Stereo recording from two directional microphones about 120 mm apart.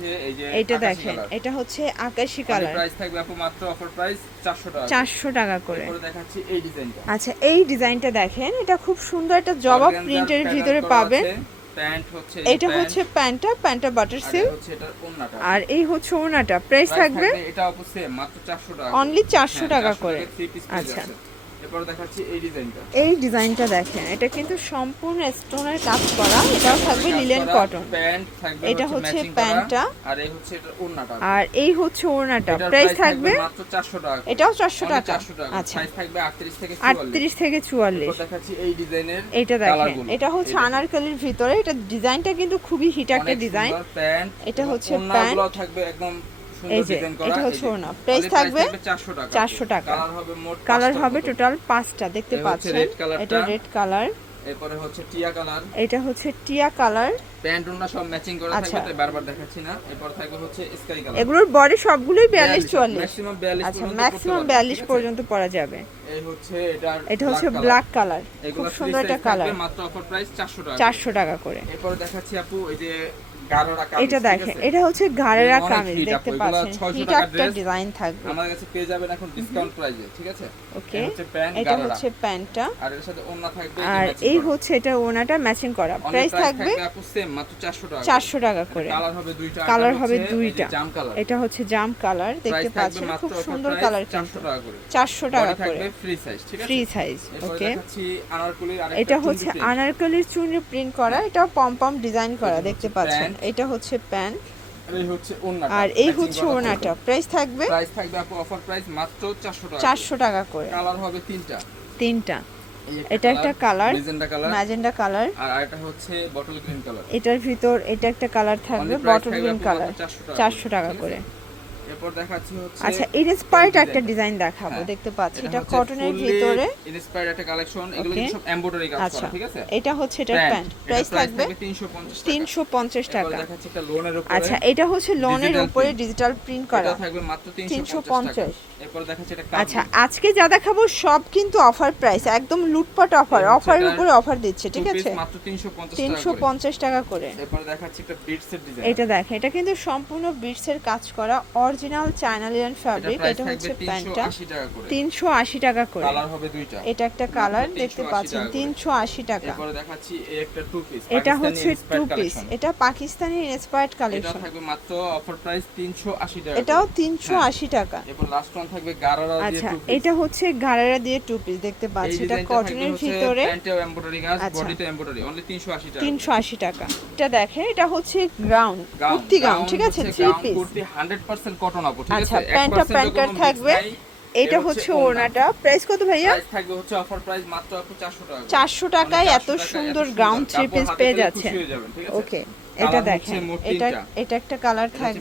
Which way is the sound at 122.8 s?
20° right (ahead or behind).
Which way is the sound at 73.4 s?
20° right (ahead or behind).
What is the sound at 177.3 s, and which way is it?
A woman's voice, 10° right (ahead or behind).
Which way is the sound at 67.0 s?
20° right (ahead or behind).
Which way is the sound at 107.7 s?
20° right (ahead or behind).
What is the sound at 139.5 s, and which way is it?
Speech, 10° right (ahead or behind).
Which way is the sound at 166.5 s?
Centre (ahead or behind).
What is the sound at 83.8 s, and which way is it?
Speech, 15° right (ahead or behind).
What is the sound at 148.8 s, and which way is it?
Speech, 15° right (ahead or behind).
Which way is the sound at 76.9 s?
10° right (ahead or behind).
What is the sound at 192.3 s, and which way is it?
Speech, 25° right (ahead or behind).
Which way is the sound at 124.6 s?
5° right (ahead or behind).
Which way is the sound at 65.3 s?
15° right (ahead or behind).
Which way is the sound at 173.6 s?
5° right (ahead or behind).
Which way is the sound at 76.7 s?
25° right (ahead or behind).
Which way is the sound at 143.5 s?
5° right (ahead or behind).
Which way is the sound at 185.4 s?
20° right (ahead or behind).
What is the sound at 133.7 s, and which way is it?
Speech, 15° right (ahead or behind).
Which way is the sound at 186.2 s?
10° right (ahead or behind).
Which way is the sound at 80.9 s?
10° right (ahead or behind).